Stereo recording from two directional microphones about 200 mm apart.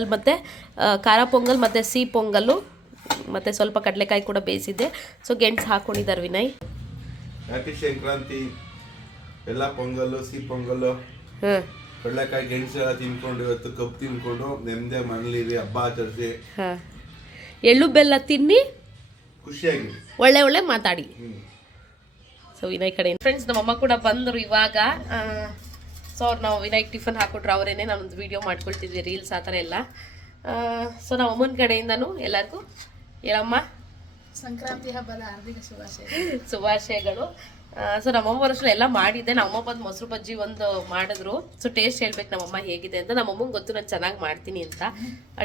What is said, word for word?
ಮತ್ತು ಖಾರ ಪೊಂಗಲ್ ಮತ್ತು ಸಿಹಿ ಪೊಂಗಲ್ಲು ಮತ್ತು ಸ್ವಲ್ಪ ಕಡಲೆಕಾಯಿ ಕೂಡ ಬೇಯಿಸಿದ್ದೆ. ಸೊ ಗೆಣಸು ಹಾಕ್ಕೊಂಡಿದ್ದಾರೆ ವಿನಯ್. ಹ್ಯಾಪಿ ಸಂಕ್ರಾಂತಿ. ಎಲ್ಲ ಪೊಂಗಲ್ಲು ಸಿಹಿ ಪೊಂಗಲ್ಲು ಕಡಲೆಕಾಯಿ ಗೆಣಸು ಎಲ್ಲ ತಿನ್ಕೊಂಡು ಇವತ್ತು ಕಬ್ಬು ತಿನ್ಕೊಂಡು ನೆಮ್ಮದಿ ಮನೇಲಿ ಹಬ್ಬ ಆಚರಿಸಿ ಎಳ್ಳು ಬೆಲ್ಲ ತಿನ್ನಿ ಖುಷಿಯಾಗಿ ಒಳ್ಳೆ ಒಳ್ಳೆ ಮಾತಾಡಿ. ಸೊ ವಿನಯ್ ಕಡೆ ಫ್ರೆಂಡ್ಸ್ ನಮ್ಮಮ್ಮ ಕೂಡ ಬಂದರು ಇವಾಗ. ಸೊ ಅವ್ರು ನಾವು ವಿನಯ್ ಟಿಫನ್ ಹಾಕೊಟ್ರು ಅವರೇನೆ ನಾನೊಂದು ವೀಡಿಯೋ ಮಾಡ್ಕೊಳ್ತಿದ್ವಿ ರೀಲ್ಸ್ ಆ ಥರ ಎಲ್ಲ. ಸೊ ನಾವು ಅಮ್ಮನ ಕಡೆಯಿಂದನೂ ಎಲ್ಲರಿಗೂ ಹೇಳಮ್ಮ ಸಂಕ್ರಾಂತಿ ಹಬ್ಬದ ಹಾರ್ದಿಕ ಶುಭಾಶಯ ಶುಭಾಶಯಗಳು. ಸೊ ನಮ್ಮಮ್ಮ ವರ್ಷ ಎಲ್ಲ ಮಾಡಿದ್ದೆ. ನಮ್ಮಮ್ಮ ಬಂದು ಮೊಸರು ಬಜ್ಜಿ ಒಂದು ಮಾಡಿದ್ರು. ಸೊ ಟೇಸ್ಟ್ ಹೇಳ್ಬೇಕು ನಮ್ಮಮ್ಮ ಹೇಗಿದೆ ಅಂತ. ನಮ್ಮಮ್ಮಂಗೆ ಗೊತ್ತು ನಾನು ಚೆನ್ನಾಗಿ ಮಾಡ್ತೀನಿ ಅಂತ.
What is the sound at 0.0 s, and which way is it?
Speech, centre (ahead or behind).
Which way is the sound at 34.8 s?
15° left (ahead or behind).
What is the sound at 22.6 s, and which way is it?
Speech, 5° right (ahead or behind).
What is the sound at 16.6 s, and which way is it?
Speech, 5° right (ahead or behind).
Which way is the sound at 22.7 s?
Centre (ahead or behind).